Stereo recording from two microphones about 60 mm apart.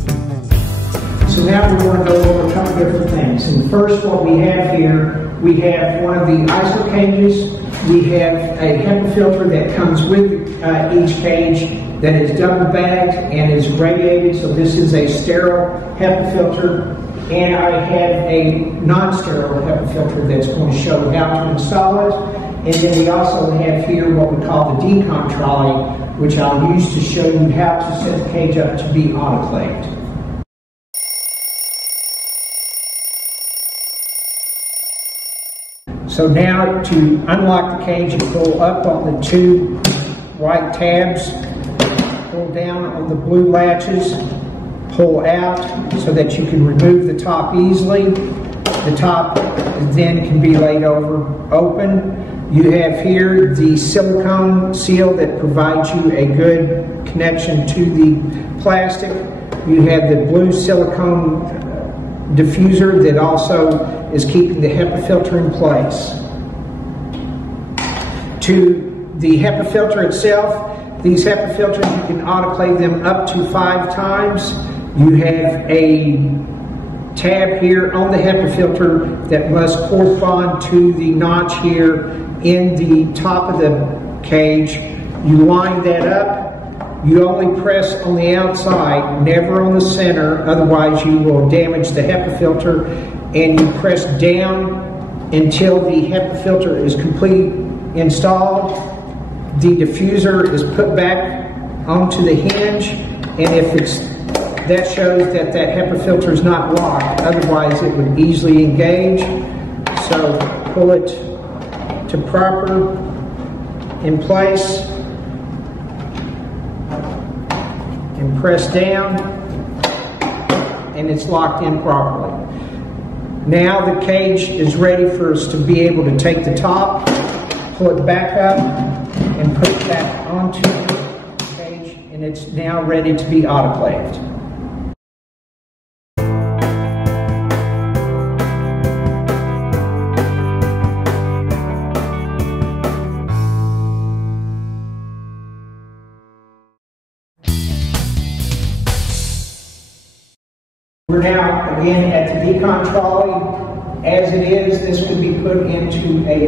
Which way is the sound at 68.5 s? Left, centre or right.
Centre.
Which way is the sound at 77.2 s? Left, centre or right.
Right.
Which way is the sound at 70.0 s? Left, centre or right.
Right.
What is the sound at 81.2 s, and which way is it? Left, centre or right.
A man's voice, right.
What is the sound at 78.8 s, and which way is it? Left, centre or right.
A man's voice, right.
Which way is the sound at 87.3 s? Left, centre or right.
Right.